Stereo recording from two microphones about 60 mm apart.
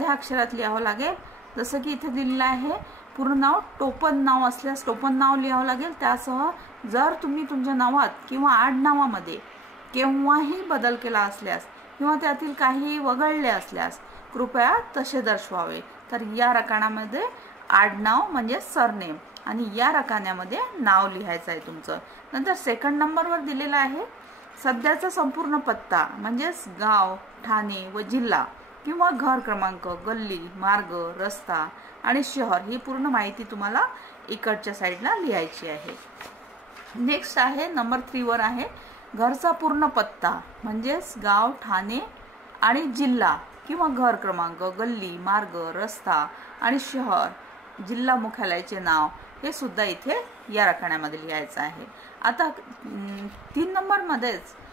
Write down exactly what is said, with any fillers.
ह्या अक्षरात लिहावं लागेल. जसं की इथे दिलेलं आहे पूर्ण नाव टोपण नाव असल्यास टोपण नाव लिहावं लागेल. त्यासह जर तुम्ही तुमच्या नावात किंवा आडनावामध्ये केव्हाही बदल केला असल्यास किंवा त्यातील काही वगळले असल्यास कृपया तसे दर्शवावे. तर या रकान्यामध्ये आडनाव म्हणजे सरनेम आणि या रकान्यामध्ये नाव लिहायचं आहे तुमचं. नंतर सेकंड नंबरवर दिलेला आहे सध्याचा संपूर्ण पत्ता म्हणजेच गाव, ठाणे व जिल्हा किंवा घर क्रमांक, गल्ली, मार्ग, रस्ता आणि शहर ही पूर्ण माहिती तुम्हाला इकडच्या साईडला लिहायची आहे. नेक्स्ट आहे नंबर थ्री वर आहे घरचा पूर्ण पत्ता म्हणजेच गाव, ठाणे आणि जिल्हा किंवा घर क्रमांक, गल्ली, मार्ग, रस्ता आणि शहर, जिल्हा मुख्यालयाचे नाव हे सुद्धा इथे या रकान्यामध्ये लिहायचं आहे. आता तीन नंबर मध्येच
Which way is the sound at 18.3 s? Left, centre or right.
Right.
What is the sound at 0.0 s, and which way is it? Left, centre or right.
A woman's voice, right.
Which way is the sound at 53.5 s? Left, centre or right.
Right.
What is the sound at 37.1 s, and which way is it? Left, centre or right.
A woman's voice, right.